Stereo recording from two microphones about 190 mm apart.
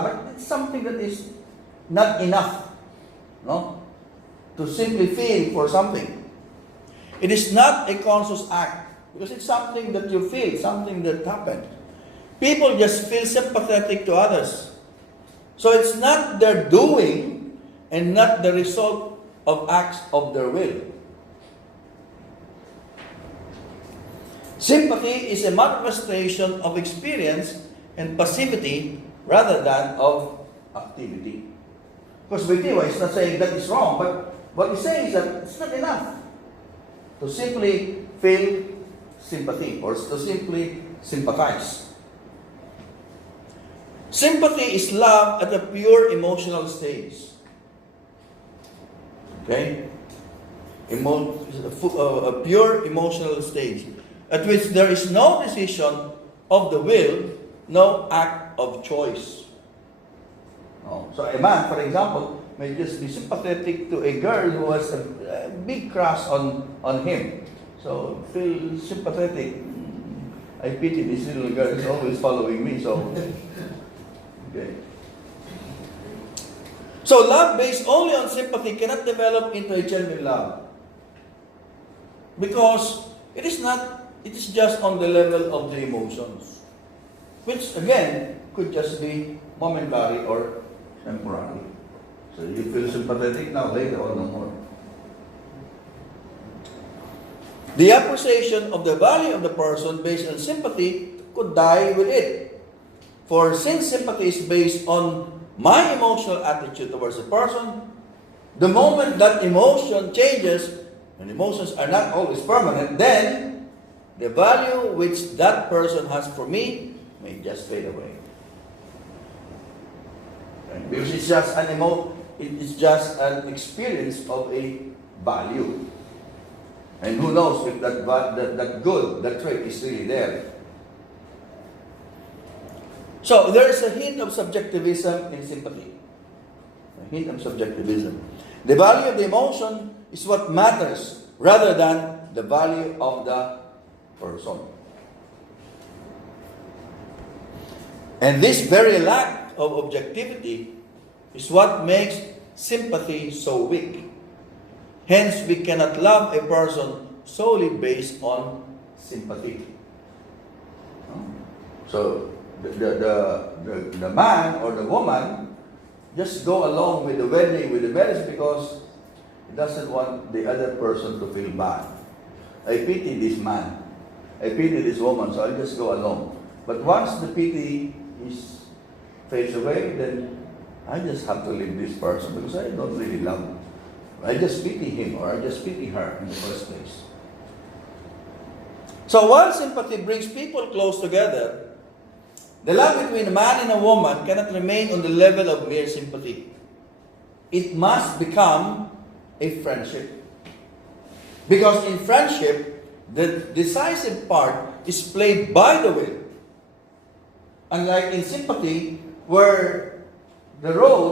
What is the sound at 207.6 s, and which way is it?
A man's voice, 30° left (ahead or behind).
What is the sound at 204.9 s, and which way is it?
A man's voice, 30° left (ahead or behind).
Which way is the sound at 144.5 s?
20° left (ahead or behind).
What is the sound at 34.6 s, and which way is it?
Speech, 20° left (ahead or behind).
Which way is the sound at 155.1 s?
35° left (ahead or behind).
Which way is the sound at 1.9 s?
15° left (ahead or behind).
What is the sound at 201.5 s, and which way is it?
Speech, 30° left (ahead or behind).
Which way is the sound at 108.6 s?
25° left (ahead or behind).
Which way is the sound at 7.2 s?
40° left (ahead or behind).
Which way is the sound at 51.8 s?
30° left (ahead or behind).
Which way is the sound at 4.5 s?
20° left (ahead or behind).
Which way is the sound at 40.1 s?
25° left (ahead or behind).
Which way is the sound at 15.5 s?
30° left (ahead or behind).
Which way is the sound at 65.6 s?
Centre (ahead or behind).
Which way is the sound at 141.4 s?
30° left (ahead or behind).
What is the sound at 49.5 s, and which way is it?
A man's voice, 30° left (ahead or behind).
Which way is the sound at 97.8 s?
30° left (ahead or behind).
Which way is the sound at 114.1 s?
30° left (ahead or behind).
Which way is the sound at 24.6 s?
25° left (ahead or behind).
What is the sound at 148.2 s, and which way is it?
A man's voice, 25° left (ahead or behind).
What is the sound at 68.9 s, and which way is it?
A man's voice, centre (ahead or behind).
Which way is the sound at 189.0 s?
20° left (ahead or behind).